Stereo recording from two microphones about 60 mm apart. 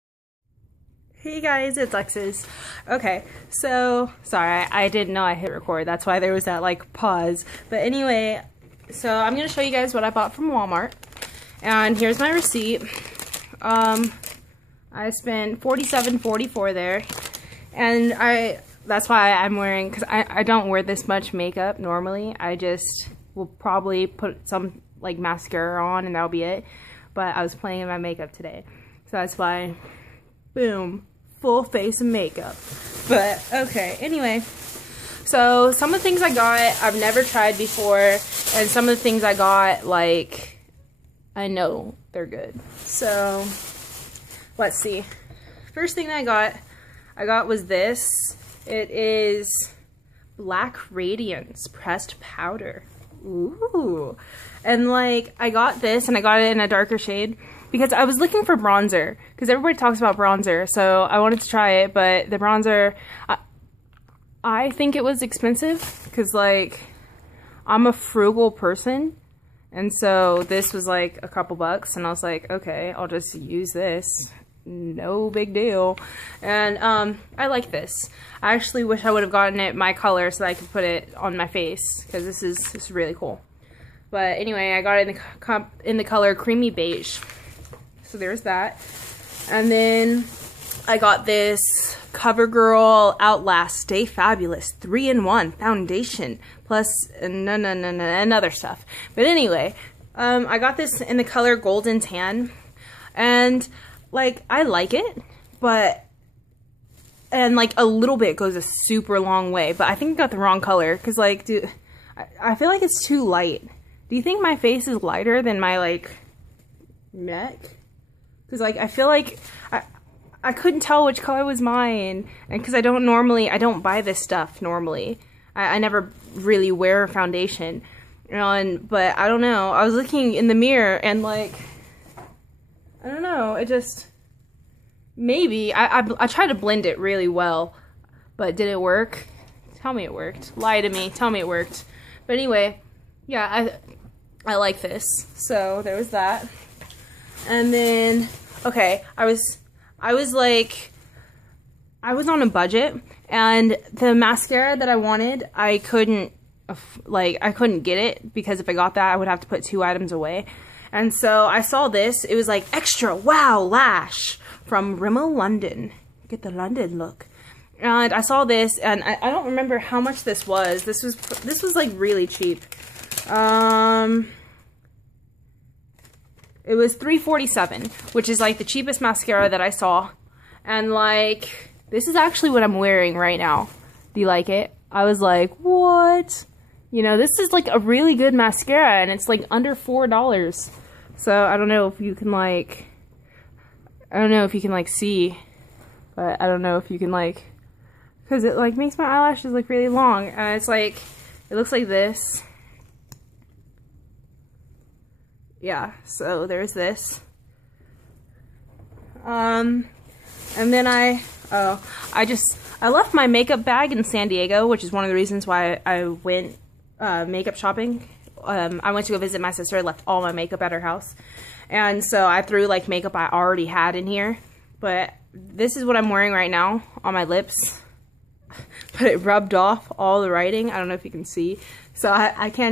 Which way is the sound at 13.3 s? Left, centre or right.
Left.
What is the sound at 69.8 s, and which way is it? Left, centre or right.
Speech, left.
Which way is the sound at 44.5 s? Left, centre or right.
Left.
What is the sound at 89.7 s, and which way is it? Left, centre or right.
Speech, left.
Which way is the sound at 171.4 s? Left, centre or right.
Left.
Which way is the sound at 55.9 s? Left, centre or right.
Left.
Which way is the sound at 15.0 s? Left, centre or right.
Left.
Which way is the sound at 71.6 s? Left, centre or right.
Left.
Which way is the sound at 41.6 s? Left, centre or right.
Centre.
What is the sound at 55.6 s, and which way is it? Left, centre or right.
A woman's voice, centre.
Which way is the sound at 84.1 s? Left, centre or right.
Centre.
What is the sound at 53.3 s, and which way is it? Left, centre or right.
Speech, left.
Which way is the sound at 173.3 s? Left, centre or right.
Left.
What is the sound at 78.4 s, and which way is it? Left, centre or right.
Speech, left.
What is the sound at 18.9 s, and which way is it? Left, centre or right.
Speech, left.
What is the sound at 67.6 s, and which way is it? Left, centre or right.
Speech, left.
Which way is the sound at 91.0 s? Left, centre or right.
Centre.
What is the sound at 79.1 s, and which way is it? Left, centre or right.
Speech, centre.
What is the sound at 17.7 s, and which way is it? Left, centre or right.
A woman's voice, centre.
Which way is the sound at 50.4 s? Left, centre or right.
Centre.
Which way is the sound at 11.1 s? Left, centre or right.
Centre.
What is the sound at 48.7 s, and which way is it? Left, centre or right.
A woman's voice, left.